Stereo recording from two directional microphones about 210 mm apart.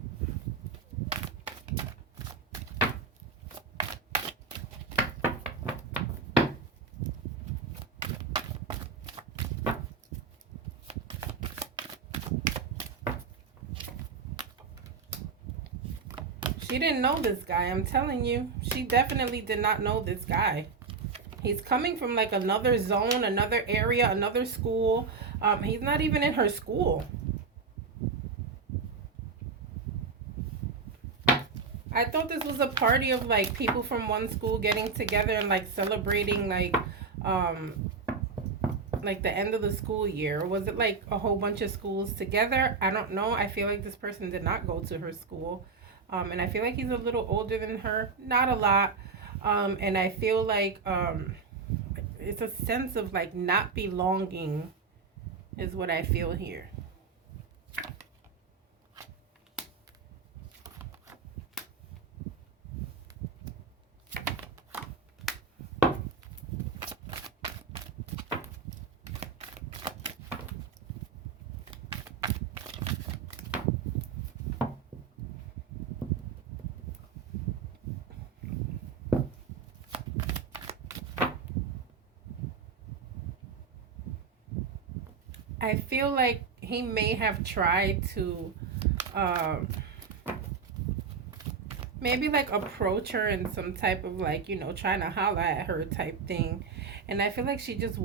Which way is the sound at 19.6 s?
50° right (ahead or behind).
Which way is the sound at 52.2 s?
50° right (ahead or behind).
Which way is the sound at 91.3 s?
20° right (ahead or behind).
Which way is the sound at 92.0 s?
50° right (ahead or behind).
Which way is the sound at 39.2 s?
50° right (ahead or behind).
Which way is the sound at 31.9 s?
50° right (ahead or behind).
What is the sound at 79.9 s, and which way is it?
Shuffling cards, 30° right (ahead or behind).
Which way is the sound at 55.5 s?
50° right (ahead or behind).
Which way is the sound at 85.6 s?
50° right (ahead or behind).